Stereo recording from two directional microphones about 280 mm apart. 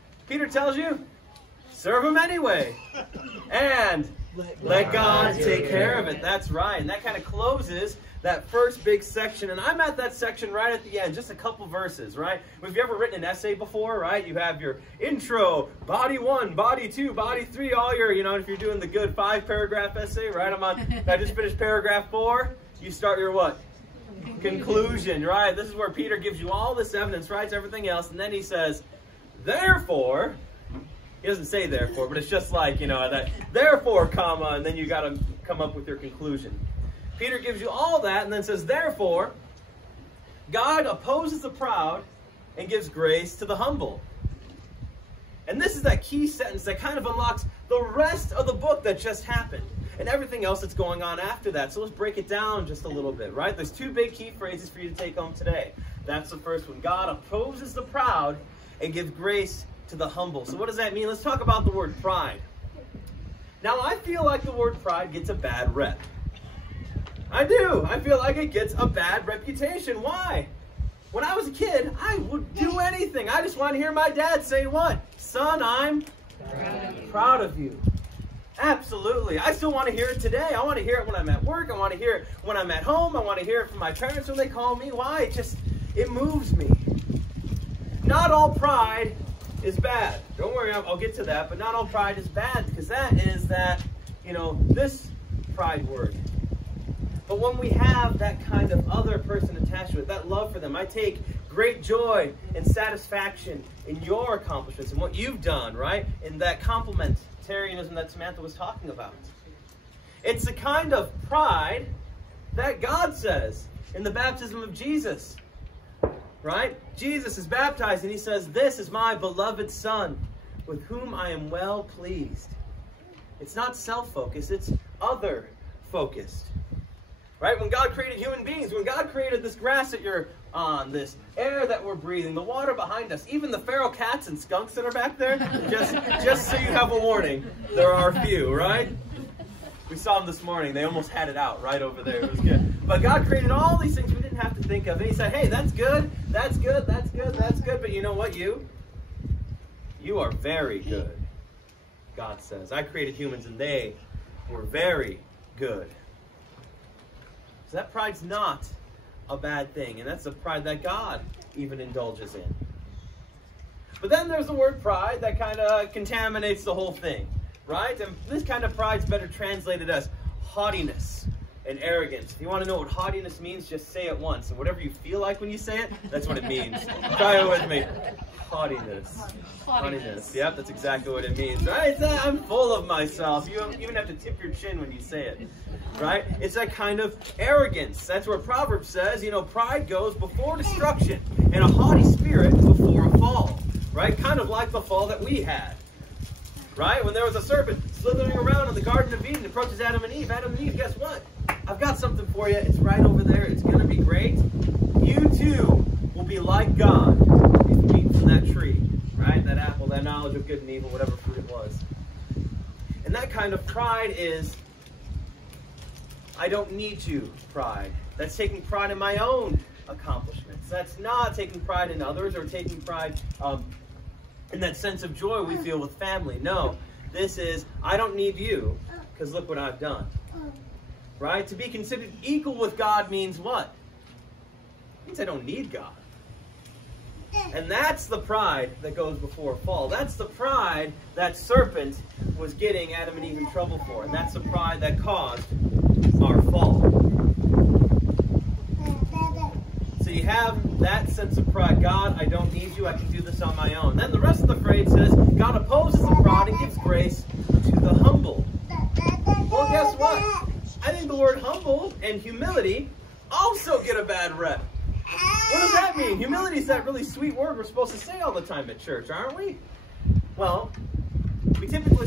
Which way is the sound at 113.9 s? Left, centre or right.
Centre.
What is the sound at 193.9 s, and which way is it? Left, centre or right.
Speech, centre.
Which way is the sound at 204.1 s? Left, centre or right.
Centre.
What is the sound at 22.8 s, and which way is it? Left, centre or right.
A man's voice, centre.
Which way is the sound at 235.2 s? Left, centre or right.
Centre.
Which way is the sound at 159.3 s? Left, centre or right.
Centre.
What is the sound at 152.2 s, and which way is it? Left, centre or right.
Speech, centre.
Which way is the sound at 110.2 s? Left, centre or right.
Centre.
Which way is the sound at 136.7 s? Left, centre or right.
Centre.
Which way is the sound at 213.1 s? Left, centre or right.
Centre.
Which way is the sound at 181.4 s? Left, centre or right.
Centre.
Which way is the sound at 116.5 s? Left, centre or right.
Centre.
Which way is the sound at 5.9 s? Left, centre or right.
Centre.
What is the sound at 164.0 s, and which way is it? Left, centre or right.
Speech, centre.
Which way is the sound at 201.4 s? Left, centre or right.
Centre.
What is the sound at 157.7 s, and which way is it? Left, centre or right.
Speech, centre.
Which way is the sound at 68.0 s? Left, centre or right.
Centre.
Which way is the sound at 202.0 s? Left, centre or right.
Centre.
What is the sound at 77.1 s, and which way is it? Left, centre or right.
Speech, centre.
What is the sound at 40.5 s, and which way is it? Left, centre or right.
A man's voice, centre.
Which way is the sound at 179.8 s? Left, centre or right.
Centre.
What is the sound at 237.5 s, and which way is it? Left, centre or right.
Speech, centre.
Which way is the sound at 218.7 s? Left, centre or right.
Centre.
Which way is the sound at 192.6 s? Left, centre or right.
Centre.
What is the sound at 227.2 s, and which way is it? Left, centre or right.
Speech, centre.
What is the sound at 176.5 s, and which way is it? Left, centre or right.
Speech, left.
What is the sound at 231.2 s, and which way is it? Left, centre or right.
Speech, centre.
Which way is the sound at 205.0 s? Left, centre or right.
Centre.